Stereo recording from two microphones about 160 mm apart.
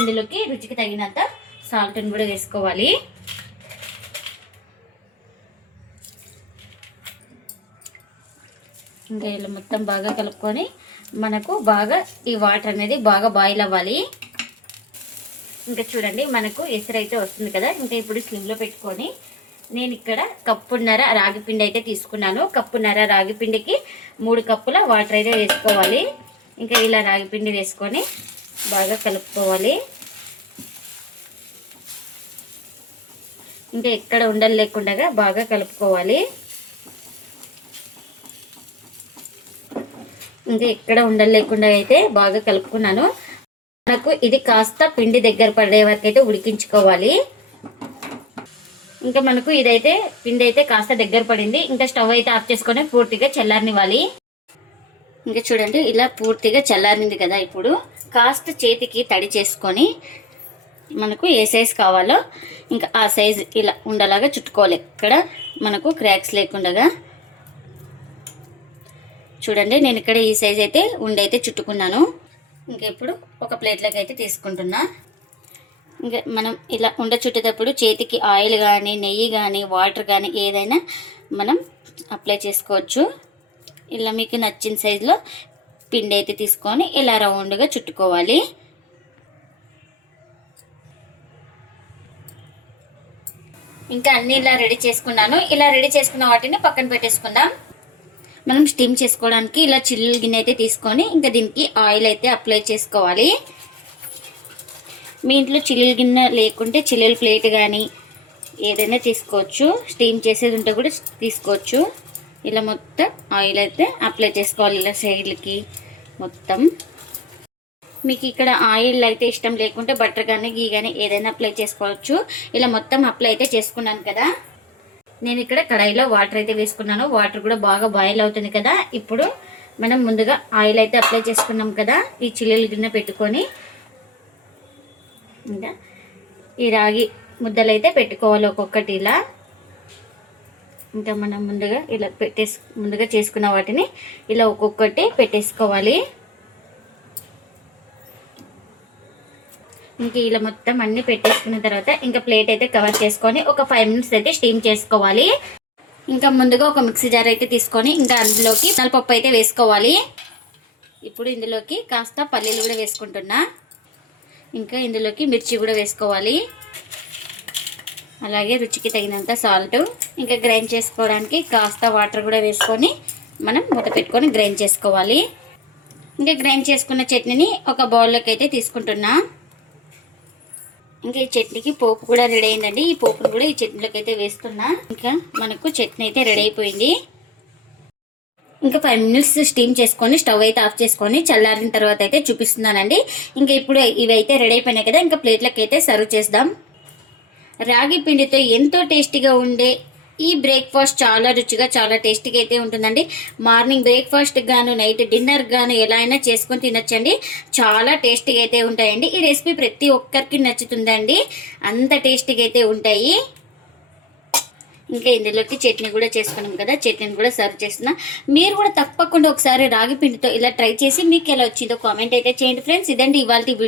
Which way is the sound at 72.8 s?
75° left (ahead or behind).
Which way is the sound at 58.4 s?
40° left (ahead or behind).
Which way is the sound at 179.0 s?
60° left (ahead or behind).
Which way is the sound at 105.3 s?
40° left (ahead or behind).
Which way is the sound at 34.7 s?
50° left (ahead or behind).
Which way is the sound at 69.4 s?
45° left (ahead or behind).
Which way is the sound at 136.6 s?
45° left (ahead or behind).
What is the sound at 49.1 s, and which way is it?
A woman's voice, 50° left (ahead or behind).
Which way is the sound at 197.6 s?
65° left (ahead or behind).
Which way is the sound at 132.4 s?
60° left (ahead or behind).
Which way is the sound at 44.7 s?
70° left (ahead or behind).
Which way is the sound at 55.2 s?
60° left (ahead or behind).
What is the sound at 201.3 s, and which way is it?
A woman's voice, 70° left (ahead or behind).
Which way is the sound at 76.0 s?
35° left (ahead or behind).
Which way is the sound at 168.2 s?
55° left (ahead or behind).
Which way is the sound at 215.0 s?
50° left (ahead or behind).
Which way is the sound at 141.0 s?
50° left (ahead or behind).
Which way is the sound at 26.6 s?
45° left (ahead or behind).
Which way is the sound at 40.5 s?
55° left (ahead or behind).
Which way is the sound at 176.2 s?
60° left (ahead or behind).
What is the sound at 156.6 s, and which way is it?
Speech, 70° left (ahead or behind).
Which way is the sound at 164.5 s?
65° left (ahead or behind).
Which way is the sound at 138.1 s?
40° left (ahead or behind).